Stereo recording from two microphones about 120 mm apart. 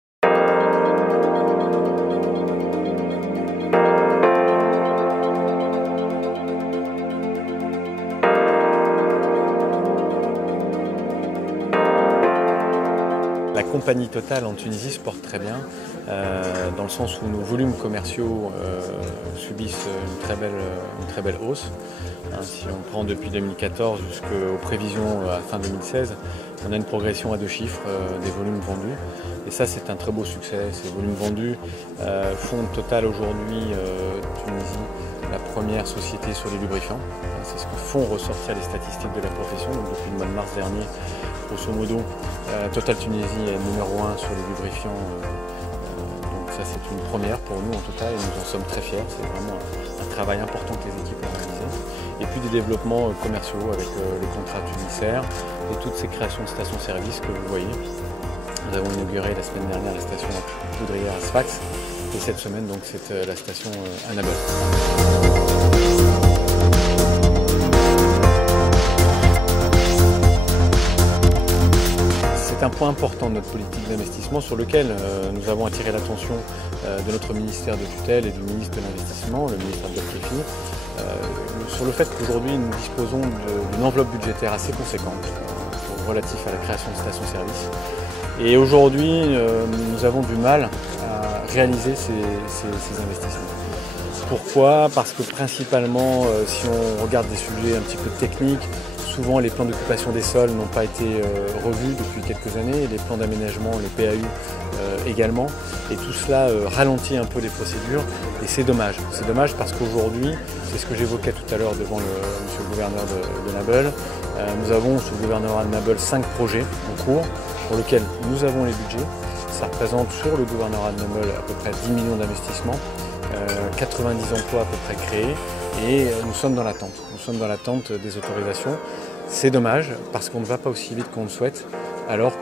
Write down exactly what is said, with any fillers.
La compagnie Total en Tunisie se porte très bien, euh, dans le sens où nos volumes commerciaux euh, subissent une très belle, une très belle hausse. Hein, si on prend depuis deux mille quatorze jusqu'aux prévisions à fin deux mille seize, on a une progression à deux chiffres euh, des volumes vendus. Et ça, c'est un très beau succès. Ces volumes vendus euh, font Total aujourd'hui, euh, Tunisie, la première société sur les lubrifiants. C'est ce que font ressortir les statistiques de la profession. Donc, depuis le mois de mars dernier, grosso modo, euh, Total Tunisie est numéro un sur les lubrifiants. Euh, euh, donc ça, c'est une première pour nous en Total et nous en sommes très fiers. C'est vraiment un, un travail important que les équipes ont réalisé. Et puis des développements euh, commerciaux avec euh, le contrat Tunisair et toutes ces créations de stations-service que vous voyez. Nous avons inauguré la semaine dernière la station poudrière à Sfax et cette semaine, donc, c'est euh, la station euh, Annabelle. C'est un point important de notre politique d'investissement sur lequel euh, nous avons attiré l'attention euh, de notre ministère de tutelle et du ministre de l'Investissement, le ministre Abdel Kaifi, euh, sur le fait qu'aujourd'hui nous disposons d'une enveloppe budgétaire assez conséquente euh, relative à la création de stations-service. Et aujourd'hui, euh, nous avons du mal à réaliser ces, ces, ces investissements. Pourquoi? Parce que principalement, euh, si on regarde des sujets un petit peu techniques, souvent les plans d'occupation des sols n'ont pas été euh, revus depuis quelques années, les plans d'aménagement, les P A U euh, également. Et tout cela euh, ralentit un peu les procédures et c'est dommage. C'est dommage parce qu'aujourd'hui, c'est ce que j'évoquais tout à l'heure devant le, monsieur le gouverneur de, de Nabeul, euh, nous avons sous le gouvernement de Nabeul cinq projets en cours pour lesquels nous avons les budgets. Ça représente sur le gouvernorat de Nabeul à peu près dix millions d'investissements, euh, quatre-vingt-dix emplois à peu près créés et nous sommes dans l'attente. Nous sommes dans l'attente des autorisations. C'est dommage parce qu'on ne va pas aussi vite qu'on le souhaite alors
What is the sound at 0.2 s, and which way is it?
Music, centre (ahead or behind).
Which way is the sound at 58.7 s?
55° right (ahead or behind).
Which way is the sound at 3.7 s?
Centre (ahead or behind).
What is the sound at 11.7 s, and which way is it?
Music, centre (ahead or behind).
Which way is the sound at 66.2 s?
Centre (ahead or behind).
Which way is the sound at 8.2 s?
Centre (ahead or behind).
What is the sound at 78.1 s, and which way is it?
Speech, 65° right (ahead or behind).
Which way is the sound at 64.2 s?
Centre (ahead or behind).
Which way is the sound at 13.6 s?
45° right (ahead or behind).